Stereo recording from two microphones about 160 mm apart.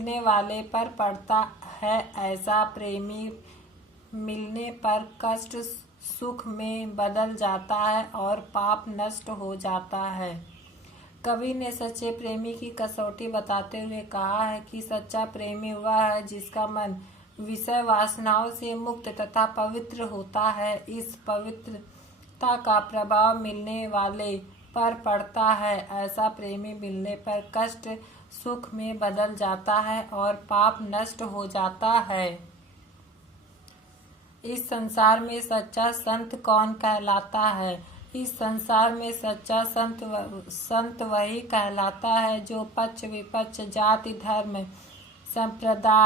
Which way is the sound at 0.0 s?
45° left (ahead or behind).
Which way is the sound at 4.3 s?
45° left (ahead or behind).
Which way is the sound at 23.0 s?
50° left (ahead or behind).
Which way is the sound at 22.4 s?
45° left (ahead or behind).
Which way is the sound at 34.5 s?
50° left (ahead or behind).